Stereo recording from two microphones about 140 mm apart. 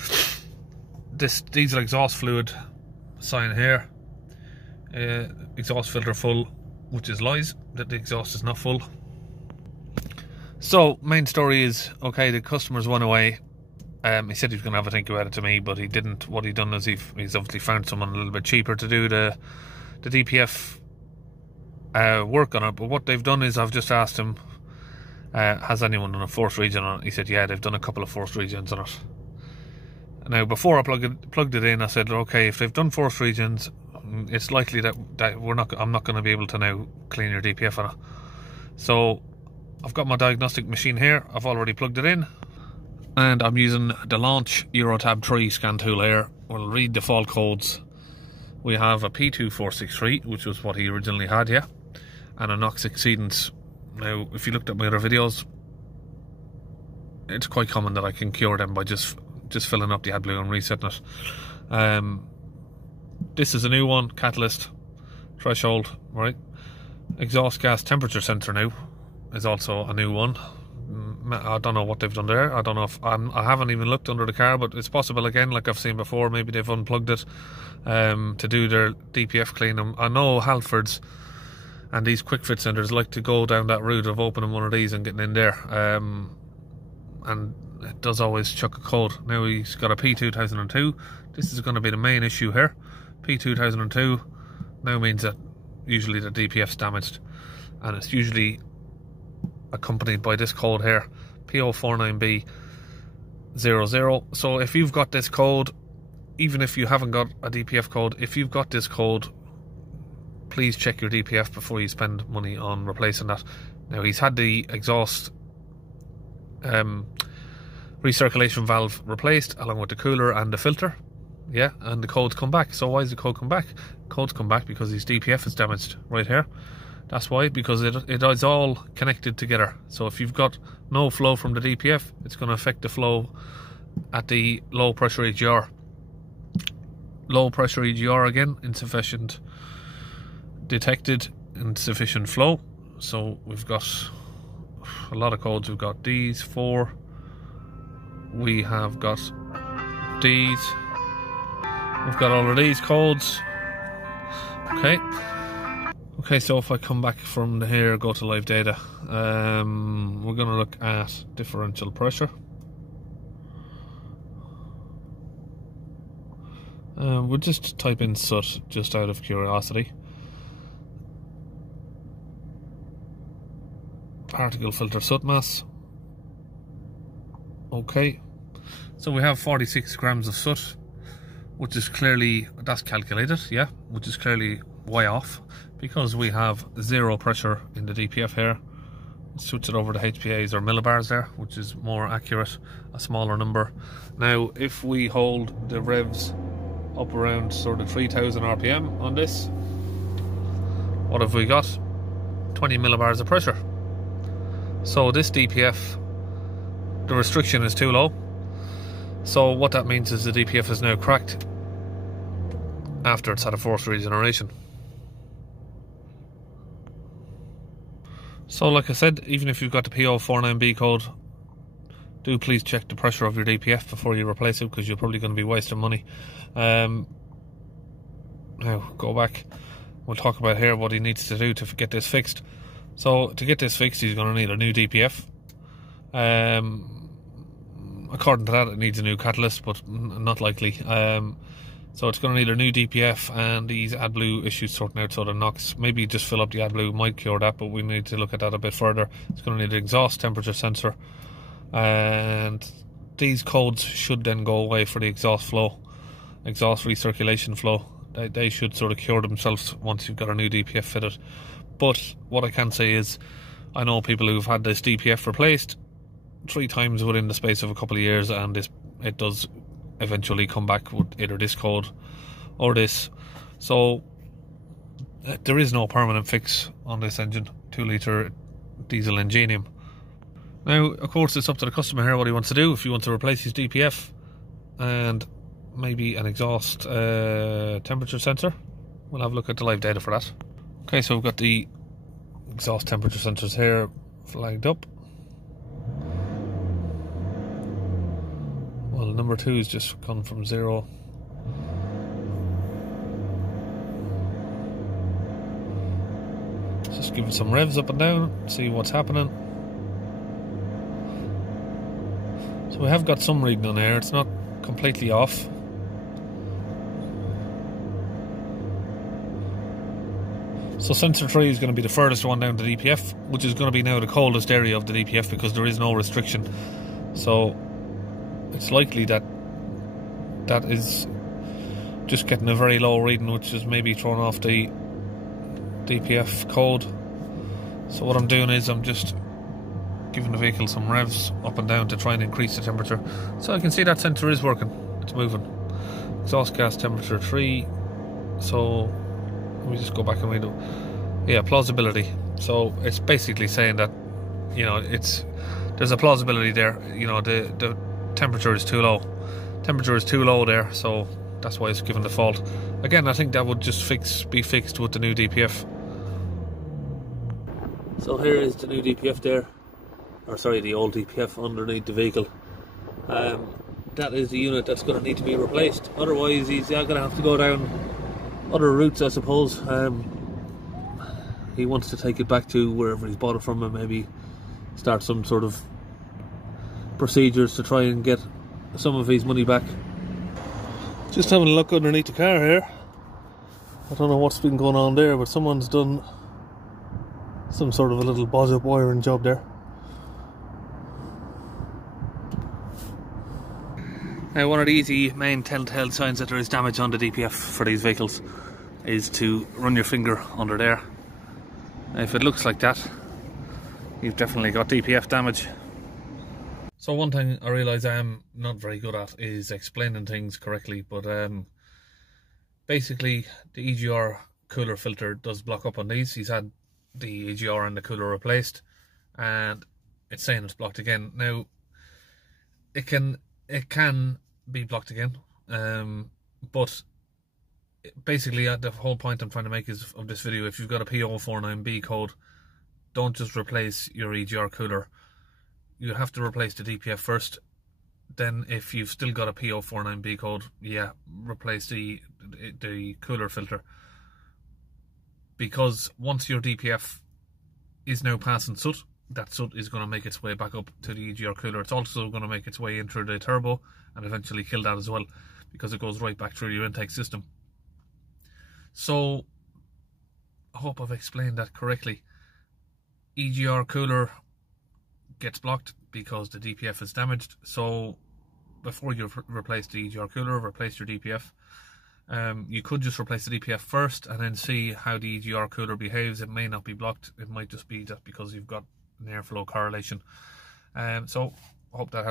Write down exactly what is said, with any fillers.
this diesel exhaust fluid sign here, uh, exhaust filter full, which is lies, that the exhaust is not full. So main story is, okay, the customer's went away. Um, he said he was going to have a think about it to me, but he didn't. What he done is he, he's obviously found someone a little bit cheaper to do the the D P F uh, work on it. But what they've done is, I've just asked him, uh, has anyone done a forced region on it? He said, yeah, they've done a couple of forced regions on it. Now, before I plugged it, plugged it in, I said, okay, if they've done forced regions, it's likely that, that we're not. I'm not going to be able to now clean your D P F on it. So I've got my diagnostic machine here. I've already plugged it in. And I'm using the Launch Eurotab three scan tool here. We'll read the fault codes. We have a P two four six three, which was what he originally had, yeah, and a NOx exceedance. Now, if you looked at my other videos, it's quite common that I can cure them by just just filling up the AdBlue and resetting it. Um, this is a new one, catalyst, threshold, right? Exhaust gas temperature sensor now is also a new one. I don't know what they've done there. I don't know if I'm, I haven't even looked under the car, but it's possible again, like I've seen before, maybe they've unplugged it um, to do their D P F clean. I know Halfords and these quick fit centres like to go down that route of opening one of these and getting in there, um, and it does always chuck a code. Now he's got a P two thousand two. This is going to be the main issue here. P two thousand two now means that usually the D P F's damaged, and it's usually accompanied by this code here, P zero four nine B zero zero. So if you've got this code, even if you haven't got a D P F code, if you've got this code, please check your D P F before you spend money on replacing that. Now, he's had the exhaust um, recirculation valve replaced along with the cooler and the filter, yeah, and the code's come back. So why is the code come back? Code's come back because his D P F is damaged right here. That's why, because it, it is all connected together. So if you've got no flow from the D P F, it's going to affect the flow at the low pressure E G R. Low pressure E G R again, insufficient detected, insufficient flow. So we've got a lot of codes. We've got these four. We have got these. We've got all of these codes. Okay. Okay, so if I come back from here, go to live data, um, we're going to look at differential pressure. Um, we'll just type in S U T just out of curiosity. Particle filter S U T mass. Okay, so we have forty-six grams of soot, which is clearly, that's calculated, yeah, which is clearly way off, because we have zero pressure in the D P F here. Switch it over to H P As or millibars there, which is more accurate, a smaller number. Now, if we hold the revs up around sort of three thousand R P M on this, what have we got? twenty millibars of pressure. So this D P F, the restriction is too low. So what that means is the D P F is now cracked after it's had a forced regeneration. So like I said, even if you've got the P zero four nine B code, do please check the pressure of your D P F before you replace it, because you're probably going to be wasting money. Um, now go back, we'll talk about here what he needs to do to get this fixed. So to get this fixed, he's going to need a new D P F. Um, according to that, it needs a new catalyst, but not likely. Um, So it's going to need a new D P F and these AdBlue issues sorting out, so the NOx, maybe just fill up the AdBlue might cure that, but we need to look at that a bit further. It's going to need an exhaust temperature sensor, and these codes should then go away for the exhaust flow, exhaust recirculation flow. They, they should sort of cure themselves once you've got a new D P F fitted. But what I can say is, I know people who've had this D P F replaced three times within the space of a couple of years, and this, it does eventually come back with either this code or this. So uh, there is no permanent fix on this engine, two litre diesel Ingenium. Now, of course, it's up to the customer here what he wants to do. If he wants to replace his D P F and maybe an exhaust uh, temperature sensor, we'll have a look at the live data for that. Okay, so we've got the exhaust temperature sensors here flagged up. Well, number two is just gone from zero. Just give it some revs up and down, see what's happening. So we have got some reading on here, it's not completely off. So sensor three is going to be the furthest one down the D P F, which is going to be now the coldest area of the D P F because there is no restriction. So it's likely that that is just getting a very low reading, which is maybe throwing off the D P F code. So what I'm doing is I'm just giving the vehicle some revs up and down to try and increase the temperature. So I can see that sensor is working, it's moving. Exhaust gas temperature three. So let me just go back and read it. Yeah, plausibility. So it's basically saying that, you know, it's there's a plausibility there. You know, the the temperature is too low. Temperature is too low there, so that's why it's given the fault. Again, I think that would just fix be fixed with the new D P F. So here is the new D P F there, or sorry, the old D P F underneath the vehicle. Um, that is the unit that's going to need to be replaced. Otherwise, he's going to have to go down other routes, I suppose. Um, he wants to take it back to wherever he's bought it from and maybe start some sort of procedures to try and get some of his money back. Just having a look underneath the car here. I don't know what's been going on there, but someone's done some sort of a little buzz up wiring job there. Now, one of the easy main telltale signs that there is damage on the D P F for these vehicles is to run your finger under there. Now, if it looks like that, you've definitely got D P F damage. So one thing I realise I am not very good at is explaining things correctly, but um, basically the E G R cooler filter does block up on these. He's had the E G R and the cooler replaced and it's saying it's blocked again. Now, it can it can be blocked again, um, but basically uh, the whole point I'm trying to make is of this video, if you've got a P zero four nine B code, don't just replace your E G R cooler. You have to replace the D P F first. Then if you've still got a P zero four nine B code, yeah, replace the, the, the cooler filter. Because once your D P F is now passing soot, that soot is going to make its way back up to the E G R cooler. It's also going to make its way into the turbo and eventually kill that as well, because it goes right back through your intake system. So I hope I've explained that correctly. E G R cooler gets blocked because the D P F is damaged. So before you replace the E G R cooler, replace your D P F. Um, you could just replace the D P F first and then see how the E G R cooler behaves. It may not be blocked. It might just be that because you've got an airflow correlation. Um, so I hope that helps.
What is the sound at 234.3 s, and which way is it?
Speech, 55° left (ahead or behind).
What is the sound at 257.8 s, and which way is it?
Speech, 60° left (ahead or behind).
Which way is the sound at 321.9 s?
40° left (ahead or behind).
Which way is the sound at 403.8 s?
5° left (ahead or behind).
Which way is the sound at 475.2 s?
10° left (ahead or behind).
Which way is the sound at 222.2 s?
55° left (ahead or behind).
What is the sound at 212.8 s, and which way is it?
Speech, 25° left (ahead or behind).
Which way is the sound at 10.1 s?
30° left (ahead or behind).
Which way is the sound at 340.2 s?
25° left (ahead or behind).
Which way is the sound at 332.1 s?
70° left (ahead or behind).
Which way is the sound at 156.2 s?
55° left (ahead or behind).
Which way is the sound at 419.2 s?
15° left (ahead or behind).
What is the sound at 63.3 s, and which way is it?
Speech, 45° left (ahead or behind).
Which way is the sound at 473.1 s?
10° left (ahead or behind).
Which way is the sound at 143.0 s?
30° left (ahead or behind).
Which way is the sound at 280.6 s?
30° left (ahead or behind).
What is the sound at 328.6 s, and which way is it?
Speech, 65° left (ahead or behind).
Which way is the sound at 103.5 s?
30° left (ahead or behind).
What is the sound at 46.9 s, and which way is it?
Speech, 80° left.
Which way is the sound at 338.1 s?
55° left (ahead or behind).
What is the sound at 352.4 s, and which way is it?
A man's voice, 60° left (ahead or behind).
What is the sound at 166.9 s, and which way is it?
Speech, 75° left (ahead or behind).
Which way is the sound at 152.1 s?
40° left (ahead or behind).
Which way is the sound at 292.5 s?
80° left.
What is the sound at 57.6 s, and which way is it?
Speech, 35° left (ahead or behind).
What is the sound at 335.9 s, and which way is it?
Speech, 65° left (ahead or behind).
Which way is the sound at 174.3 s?
90° left.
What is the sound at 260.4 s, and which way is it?
Speech, 50° left (ahead or behind).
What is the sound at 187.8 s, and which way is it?
Speech, 55° left (ahead or behind).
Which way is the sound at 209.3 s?
30° left (ahead or behind).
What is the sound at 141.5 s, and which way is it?
Speech, 25° left (ahead or behind).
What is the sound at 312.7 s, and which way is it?
Speech, 70° left (ahead or behind).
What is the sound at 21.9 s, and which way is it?
Speech, 15° left (ahead or behind).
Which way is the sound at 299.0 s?
75° left (ahead or behind).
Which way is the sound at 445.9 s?
10° left (ahead or behind).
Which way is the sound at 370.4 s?
20° right (ahead or behind).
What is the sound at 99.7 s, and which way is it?
Speech, 25° left (ahead or behind).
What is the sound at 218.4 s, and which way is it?
Speech, 35° left (ahead or behind).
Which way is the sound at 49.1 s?
30° left (ahead or behind).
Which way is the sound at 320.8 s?
80° left.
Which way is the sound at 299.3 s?
85° left.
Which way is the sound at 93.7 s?
25° left (ahead or behind).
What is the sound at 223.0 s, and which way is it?
Speech, 40° left (ahead or behind).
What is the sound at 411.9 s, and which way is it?
Speech, 10° left (ahead or behind).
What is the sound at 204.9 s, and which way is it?
Speech, 30° left (ahead or behind).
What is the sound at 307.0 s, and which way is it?
Speech, 90° left.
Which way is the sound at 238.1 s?
55° left (ahead or behind).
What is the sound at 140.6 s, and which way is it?
Speech, 35° left (ahead or behind).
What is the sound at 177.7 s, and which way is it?
Speech, 90° left.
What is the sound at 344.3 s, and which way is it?
Speech, 30° left (ahead or behind).